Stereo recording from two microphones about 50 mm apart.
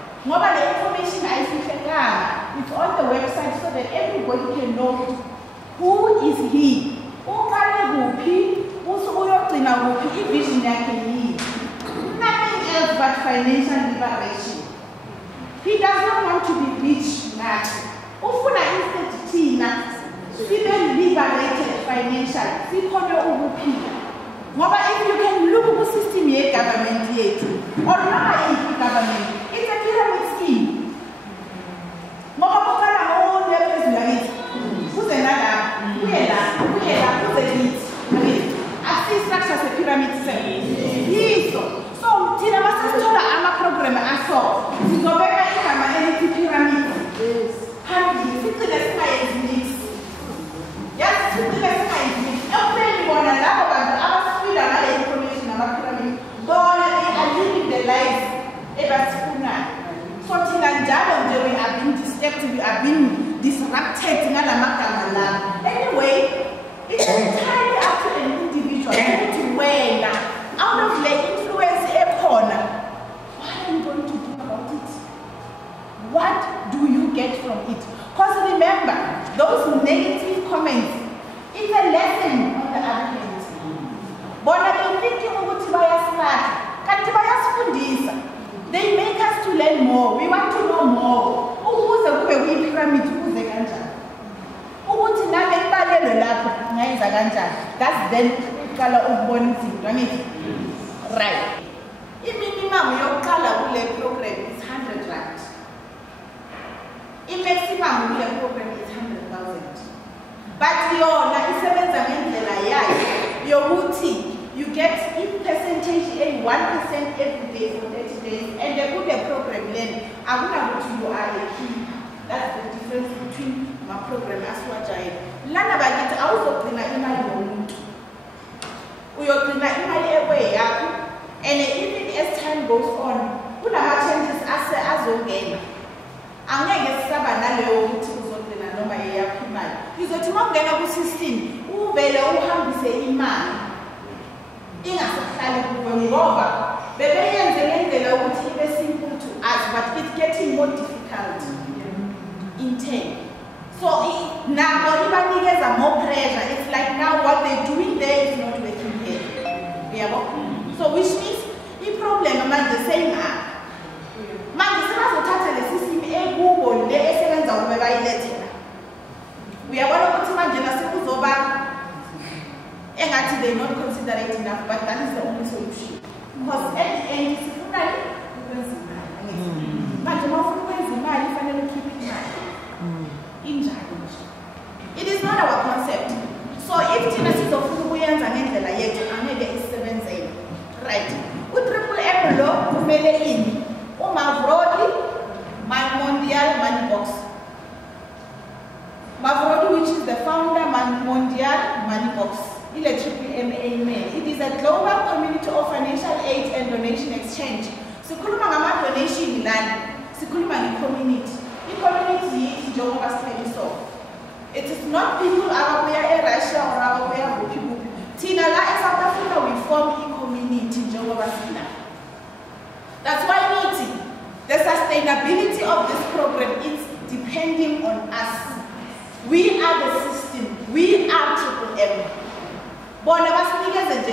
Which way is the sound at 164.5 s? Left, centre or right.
Centre.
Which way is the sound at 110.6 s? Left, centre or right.
Centre.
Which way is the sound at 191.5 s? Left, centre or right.
Centre.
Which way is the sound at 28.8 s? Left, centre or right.
Left.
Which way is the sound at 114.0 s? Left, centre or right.
Centre.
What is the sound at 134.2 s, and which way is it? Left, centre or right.
A woman's voice, centre.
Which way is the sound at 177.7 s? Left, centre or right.
Left.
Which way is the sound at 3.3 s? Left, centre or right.
Centre.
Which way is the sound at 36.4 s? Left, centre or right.
Centre.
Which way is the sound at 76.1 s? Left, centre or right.
Centre.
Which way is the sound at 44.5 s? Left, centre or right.
Centre.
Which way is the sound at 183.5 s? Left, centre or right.
Left.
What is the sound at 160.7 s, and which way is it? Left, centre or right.
A woman's voice, centre.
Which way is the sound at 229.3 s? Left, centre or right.
Centre.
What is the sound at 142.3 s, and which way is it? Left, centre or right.
A woman's voice, centre.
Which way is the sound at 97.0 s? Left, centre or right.
Centre.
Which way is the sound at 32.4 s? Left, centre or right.
Left.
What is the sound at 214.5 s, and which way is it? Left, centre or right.
A woman's voice, centre.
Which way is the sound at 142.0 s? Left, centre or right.
Centre.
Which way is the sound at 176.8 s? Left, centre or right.
Left.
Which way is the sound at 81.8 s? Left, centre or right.
Centre.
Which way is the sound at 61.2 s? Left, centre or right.
Left.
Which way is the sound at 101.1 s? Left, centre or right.
Centre.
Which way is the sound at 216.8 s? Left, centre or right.
Centre.